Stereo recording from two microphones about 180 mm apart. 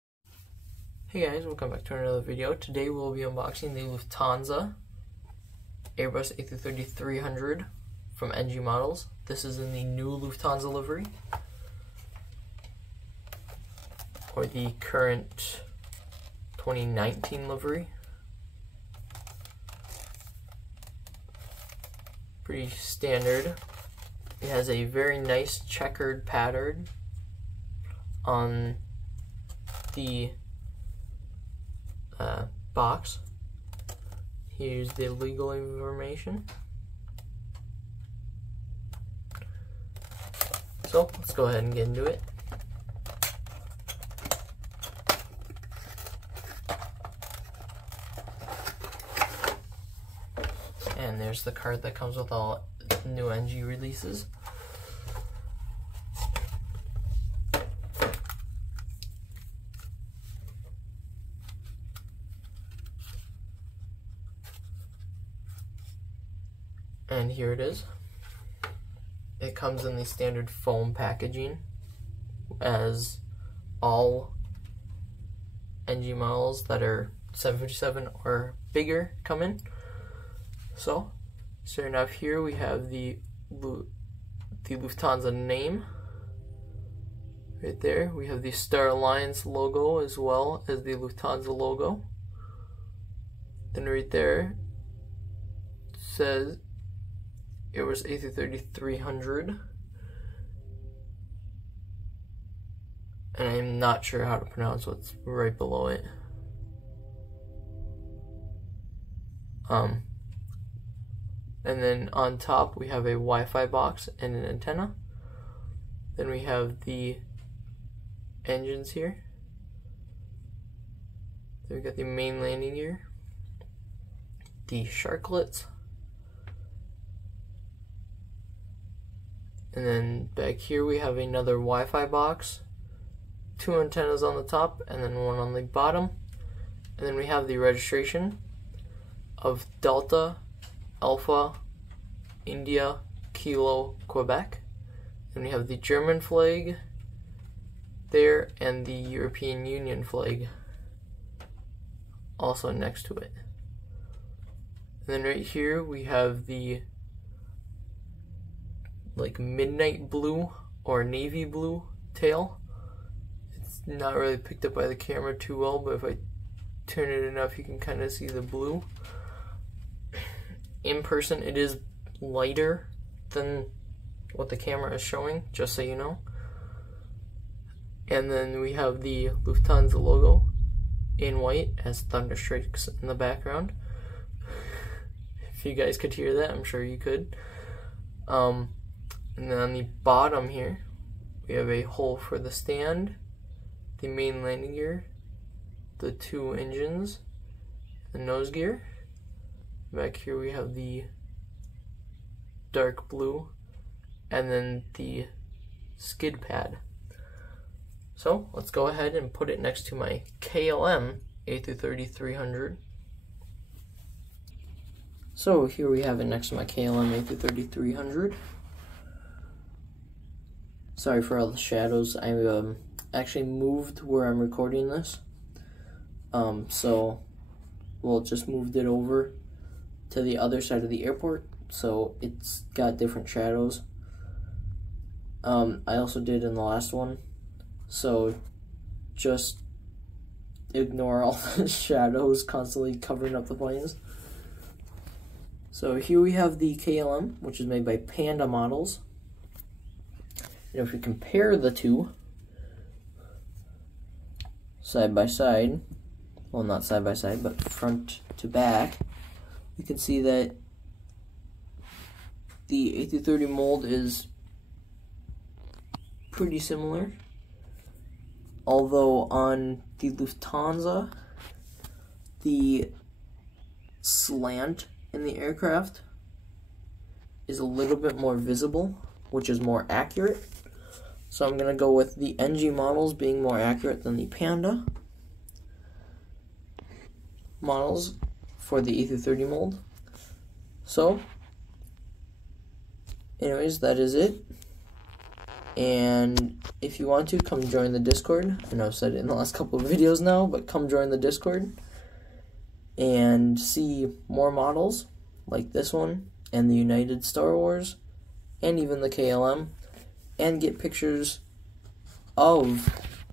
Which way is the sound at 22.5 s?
5° right (ahead or behind).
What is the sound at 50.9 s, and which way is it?
Speech, centre (ahead or behind).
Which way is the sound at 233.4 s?
15° right (ahead or behind).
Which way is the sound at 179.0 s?
Centre (ahead or behind).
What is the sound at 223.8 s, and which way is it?
Speech, 5° right (ahead or behind).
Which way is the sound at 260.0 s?
Centre (ahead or behind).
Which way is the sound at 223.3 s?
5° right (ahead or behind).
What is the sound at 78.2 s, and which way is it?
Speech, centre (ahead or behind).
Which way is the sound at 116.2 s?
5° right (ahead or behind).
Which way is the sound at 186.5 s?
15° right (ahead or behind).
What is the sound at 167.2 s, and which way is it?
Speech, centre (ahead or behind).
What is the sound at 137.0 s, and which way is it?
Speech, centre (ahead or behind).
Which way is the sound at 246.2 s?
Centre (ahead or behind).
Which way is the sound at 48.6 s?
10° right (ahead or behind).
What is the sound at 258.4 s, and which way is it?
Speech, centre (ahead or behind).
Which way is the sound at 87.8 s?
5° right (ahead or behind).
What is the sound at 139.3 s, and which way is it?
Speech, 5° right (ahead or behind).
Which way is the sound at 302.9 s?
10° right (ahead or behind).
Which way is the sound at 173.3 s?
15° right (ahead or behind).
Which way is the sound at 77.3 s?
35° right (ahead or behind).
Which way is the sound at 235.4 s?
25° right (ahead or behind).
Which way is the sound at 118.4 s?
10° right (ahead or behind).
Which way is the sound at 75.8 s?
15° right (ahead or behind).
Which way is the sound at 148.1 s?
Centre (ahead or behind).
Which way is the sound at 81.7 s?
5° right (ahead or behind).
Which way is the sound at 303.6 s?
15° left (ahead or behind).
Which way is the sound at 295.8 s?
Centre (ahead or behind).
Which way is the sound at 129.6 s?
15° right (ahead or behind).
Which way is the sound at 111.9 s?
10° right (ahead or behind).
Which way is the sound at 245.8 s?
5° right (ahead or behind).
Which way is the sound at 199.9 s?
Centre (ahead or behind).